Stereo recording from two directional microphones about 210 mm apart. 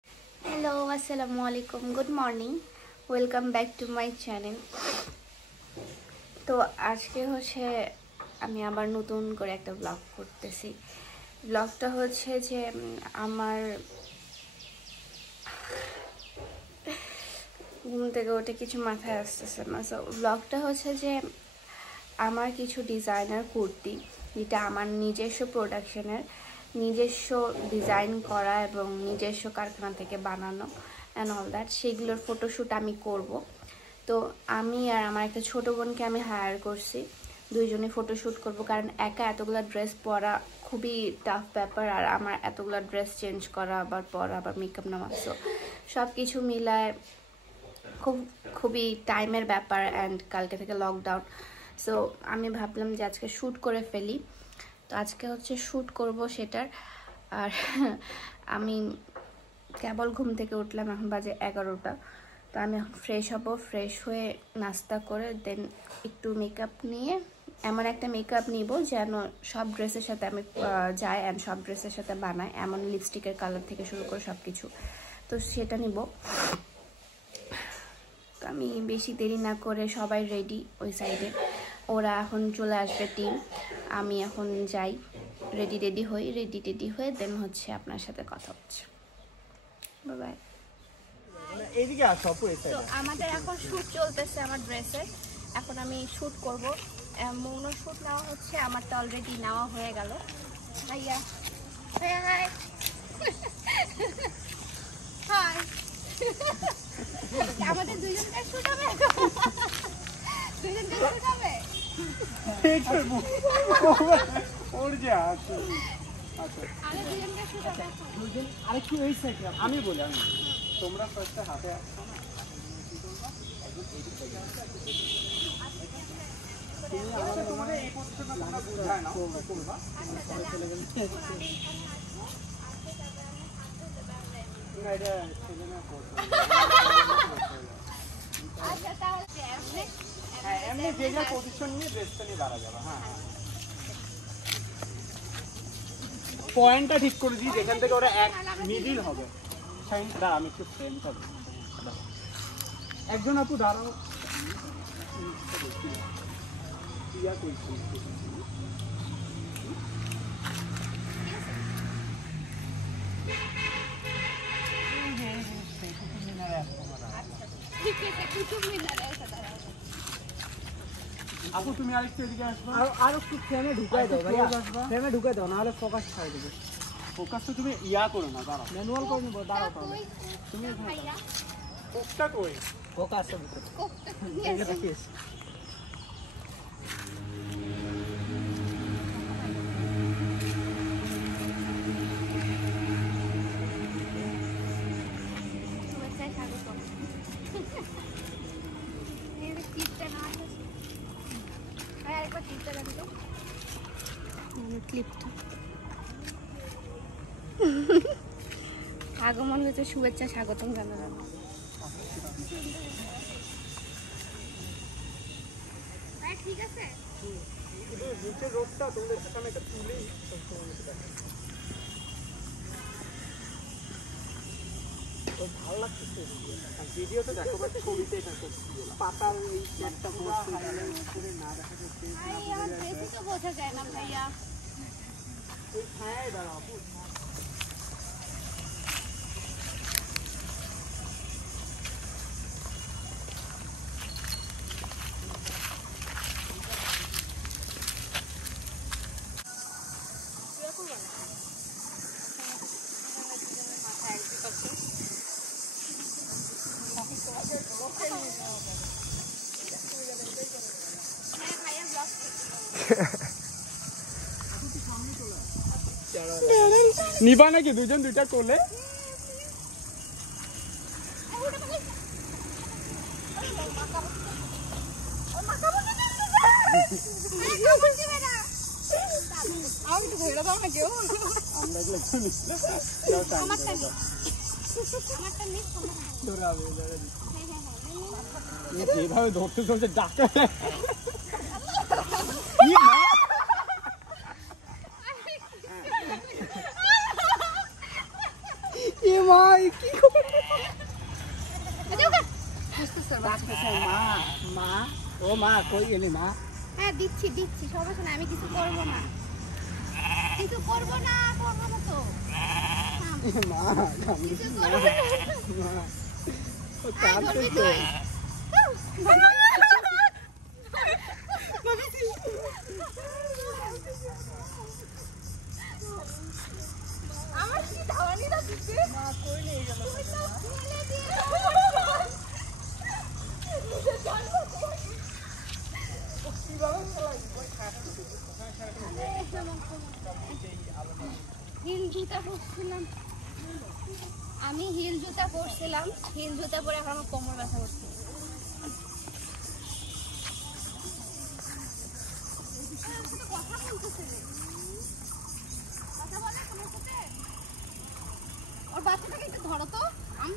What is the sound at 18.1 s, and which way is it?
A woman's voice, 5° left (ahead or behind).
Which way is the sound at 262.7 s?
Centre (ahead or behind).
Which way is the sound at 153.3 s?
30° left (ahead or behind).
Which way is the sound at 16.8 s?
5° left (ahead or behind).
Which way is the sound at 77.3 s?
5° left (ahead or behind).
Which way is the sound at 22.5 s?
5° left (ahead or behind).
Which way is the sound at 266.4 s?
35° left (ahead or behind).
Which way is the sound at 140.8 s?
Centre (ahead or behind).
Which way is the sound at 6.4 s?
10° left (ahead or behind).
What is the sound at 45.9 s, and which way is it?
Speech, 5° left (ahead or behind).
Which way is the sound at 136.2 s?
5° right (ahead or behind).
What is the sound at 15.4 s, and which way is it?
Wild animals, 5° left (ahead or behind).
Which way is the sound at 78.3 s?
5° left (ahead or behind).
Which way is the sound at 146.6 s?
30° left (ahead or behind).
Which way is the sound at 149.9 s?
20° left (ahead or behind).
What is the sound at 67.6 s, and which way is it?
A woman's voice, 10° left (ahead or behind).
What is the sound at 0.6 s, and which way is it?
A woman's voice, 5° left (ahead or behind).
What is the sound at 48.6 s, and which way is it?
A woman's voice, 5° left (ahead or behind).